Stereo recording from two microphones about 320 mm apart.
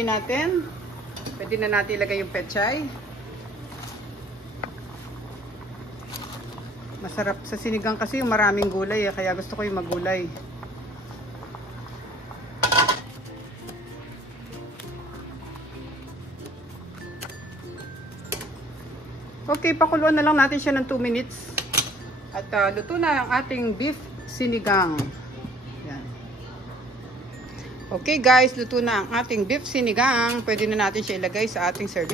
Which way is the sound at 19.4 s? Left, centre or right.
Centre.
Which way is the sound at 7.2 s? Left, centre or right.
Centre.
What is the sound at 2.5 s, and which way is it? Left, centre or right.
Speech, centre.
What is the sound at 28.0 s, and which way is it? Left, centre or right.
A woman's voice, centre.